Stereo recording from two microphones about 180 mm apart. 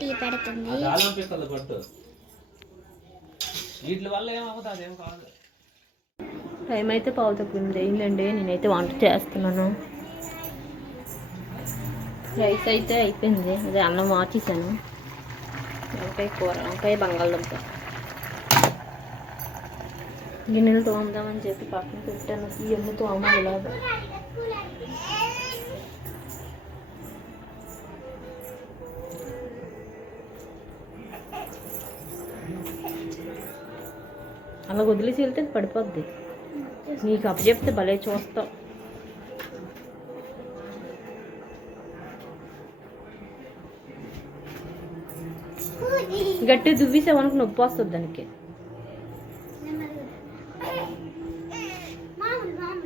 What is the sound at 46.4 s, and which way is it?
A woman's voice, 10° left (ahead or behind).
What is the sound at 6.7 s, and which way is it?
A woman's voice, 10° left (ahead or behind).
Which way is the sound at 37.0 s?
5° left (ahead or behind).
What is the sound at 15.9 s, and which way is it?
Speech, centre (ahead or behind).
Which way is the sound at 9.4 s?
15° left (ahead or behind).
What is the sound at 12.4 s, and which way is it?
A woman's voice, 25° left (ahead or behind).